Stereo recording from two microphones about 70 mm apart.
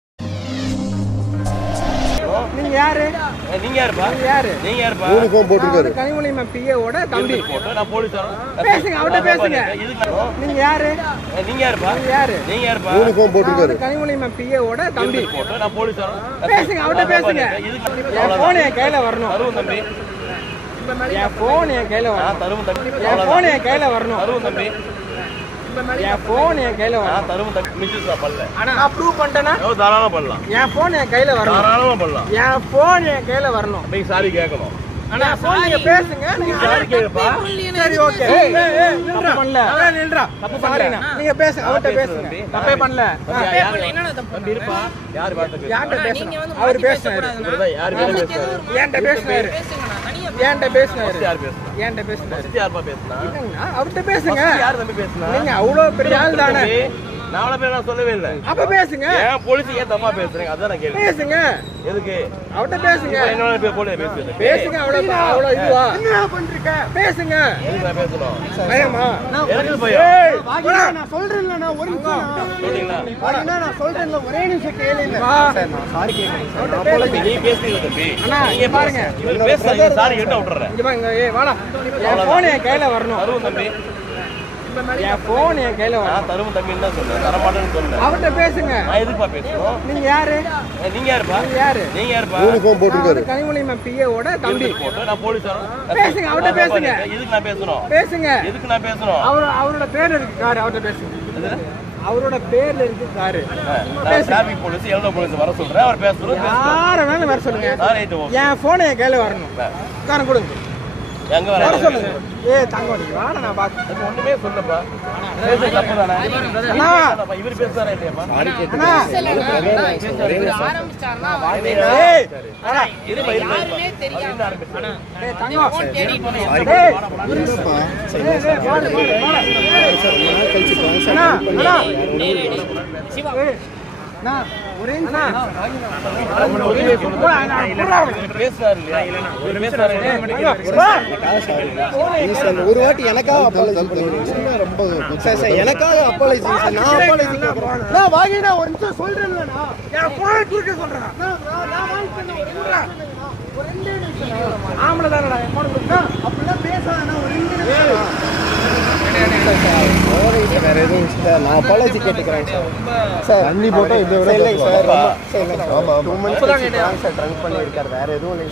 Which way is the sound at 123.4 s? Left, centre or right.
Centre.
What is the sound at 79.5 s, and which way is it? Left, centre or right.
Speech, centre.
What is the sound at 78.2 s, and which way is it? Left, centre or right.
Speech, left.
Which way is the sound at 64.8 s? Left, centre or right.
Left.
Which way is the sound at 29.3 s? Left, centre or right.
Left.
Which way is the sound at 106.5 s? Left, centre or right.
Left.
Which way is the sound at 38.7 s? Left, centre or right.
Left.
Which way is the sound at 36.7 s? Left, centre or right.
Centre.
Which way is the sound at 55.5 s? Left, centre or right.
Left.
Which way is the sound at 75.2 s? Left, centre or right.
Left.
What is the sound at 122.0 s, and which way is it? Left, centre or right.
Speech, left.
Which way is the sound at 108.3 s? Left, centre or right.
Left.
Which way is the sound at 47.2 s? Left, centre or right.
Centre.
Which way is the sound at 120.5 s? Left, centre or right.
Right.